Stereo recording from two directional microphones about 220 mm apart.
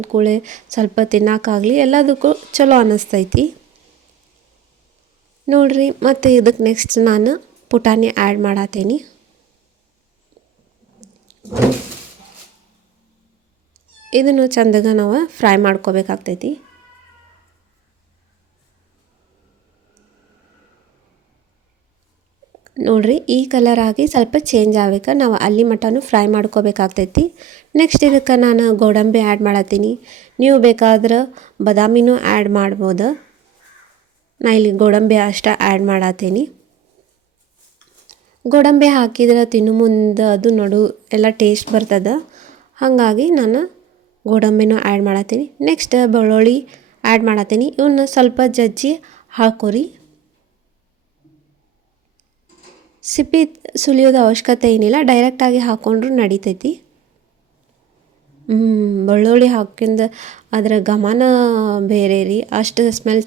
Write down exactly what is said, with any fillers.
ಕೂಳೆ ಸ್ವಲ್ಪ ತಿನ್ನೋಕ್ಕಾಗಲಿ ಎಲ್ಲದಕ್ಕೂ ಚಲೋ ಅನ್ನಿಸ್ತೈತಿ ನೋಡಿರಿ. ಮತ್ತು ಇದಕ್ಕೆ ನೆಕ್ಸ್ಟ್ ನಾನು ಪುಟಾಣಿ ಆ್ಯಡ್ ಮಾಡತ್ತೀನಿ. ಇದನ್ನು ಚಂದಾಗ ನಾವು ಫ್ರೈ ಮಾಡ್ಕೋಬೇಕಾಗ್ತೈತಿ. ನೋಡಿರಿ ಈ ಕಲರ್ ಆಗಿ ಸ್ವಲ್ಪ ಚೇಂಜ್ ಆಗ್ಬೇಕು, ನಾವು ಅಲ್ಲಿ ಮಟನೂ ಫ್ರೈ ಮಾಡ್ಕೋಬೇಕಾಗ್ತೈತಿ. ನೆಕ್ಸ್ಟ್ ಇದಕ್ಕೆ ನಾನು ಗೋಡಂಬಿ ಆ್ಯಡ್ ಮಾಡತ್ತೀನಿ. ನೀವು ಬೇಕಾದ್ರೆ ಬಾದಾಮಿನೂ ಆ್ಯಡ್ ಮಾಡ್ಬೋದು. ನಾ ಇಲ್ಲಿ ಗೋಡಂಬಿ ಅಷ್ಟೇ ಆ್ಯಡ್ ಮಾಡತ್ತೀನಿ. ಗೋಡಂಬಿ ಹಾಕಿದ್ರೆ ತಿನ್ನು ಮುಂದೆ ಅದು ನೋಡು ಎಲ್ಲ ಟೇಸ್ಟ್ ಬರ್ತದೆ, ಹಾಗಾಗಿ ನಾನು ಗೋಡಂಬಿನೂ ಆ್ಯಡ್ ಮಾಡತ್ತೀನಿ. ನೆಕ್ಸ್ಟ್ ಬೆಳ್ಳುಳ್ಳಿ ಆ್ಯಡ್ ಮಾಡತ್ತೀನಿ. ಇವನ್ನ ಸ್ವಲ್ಪ ಜಜ್ಜಿ ಹಾಕೋರಿ. ಸಿಪ್ಪೆ ಸುಲಿಯೋದು ಅವಶ್ಯಕತೆ ಏನಿಲ್ಲ, ಡೈರೆಕ್ಟಾಗಿ ಹಾಕ್ಕೊಂಡ್ರೂ ನಡಿತೈತಿ. ಬೆಳ್ಳುಳ್ಳಿ ಹಾಕಿಂದ ಅದರ ಘಮನ ಬೇರೆ ರೀ, ಅಷ್ಟು ಸ್ಮೆಲ್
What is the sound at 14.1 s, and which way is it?
A woman's voice, 35° right (ahead or behind).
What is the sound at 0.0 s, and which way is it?
A woman's voice, 30° right (ahead or behind).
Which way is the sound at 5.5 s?
30° right (ahead or behind).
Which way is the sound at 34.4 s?
35° right (ahead or behind).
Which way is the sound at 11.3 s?
35° right (ahead or behind).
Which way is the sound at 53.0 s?
30° right (ahead or behind).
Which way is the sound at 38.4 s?
35° right (ahead or behind).